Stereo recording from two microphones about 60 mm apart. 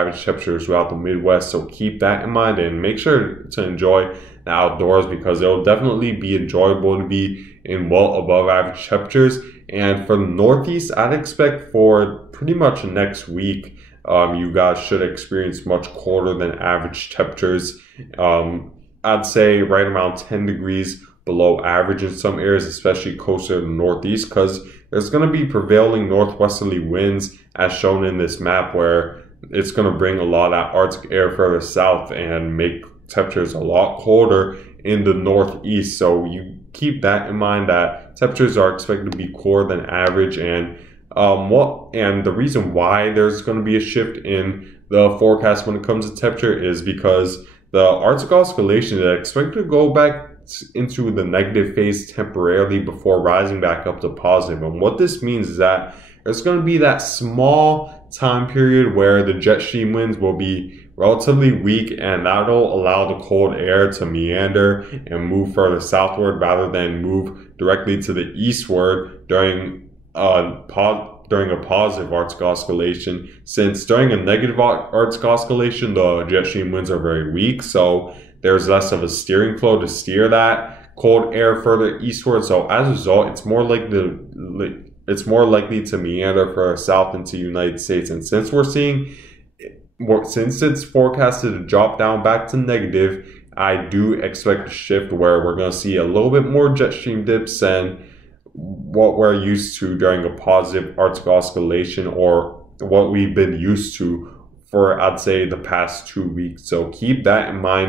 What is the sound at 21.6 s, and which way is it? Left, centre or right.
Speech, right.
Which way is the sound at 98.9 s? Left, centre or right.
Right.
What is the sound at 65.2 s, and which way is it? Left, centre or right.
Speech, right.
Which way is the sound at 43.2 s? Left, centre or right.
Right.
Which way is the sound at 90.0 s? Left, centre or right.
Right.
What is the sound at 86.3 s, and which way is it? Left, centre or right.
Speech, right.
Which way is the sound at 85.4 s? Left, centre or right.
Right.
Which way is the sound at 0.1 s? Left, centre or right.
Right.